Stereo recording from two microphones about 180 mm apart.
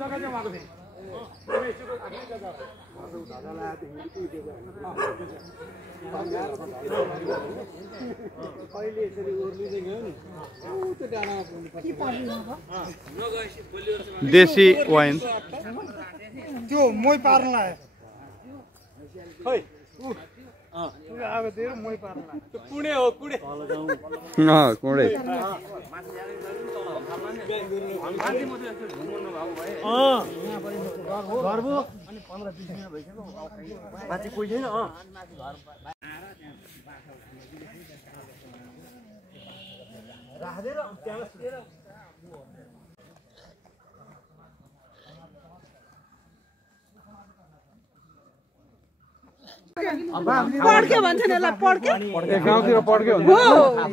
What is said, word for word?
大概叫马个平。哦，因为这个俺们这个，马都打下来，等于对这个啊，就是。当然了，अहिले यसरी ओर्लिँदै गयो नि त्यो डाँडामा पुग्नु पर्छ। देशी वाइन त्यो मोही पार्न लाग्यो खै उ अ त्यो आगो दिएर मोही पार्न लाग्यो त्यो कुडे हो कुडे तल जाऊ अ कुडे माथि जाने गर्नु तल हाल्ने ब्याङ गर्नु माथि म त यसो घुम्नु भएको भए अ यहाँ पनि घर भो अनि पन्ध्र बीस मिनेट भइसक्यो माथि कोही छैन अ माथि घर आएर त्यहाँ बाटो राखेर त्यहाँ सुतेर पड्के भन्छ नि यसलाई पड्के गाउँतिर पड्के भन्छ हो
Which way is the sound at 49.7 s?
5° left (ahead or behind).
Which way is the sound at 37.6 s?
60° left (ahead or behind).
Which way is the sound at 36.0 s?
70° left (ahead or behind).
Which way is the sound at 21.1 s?
10° right (ahead or behind).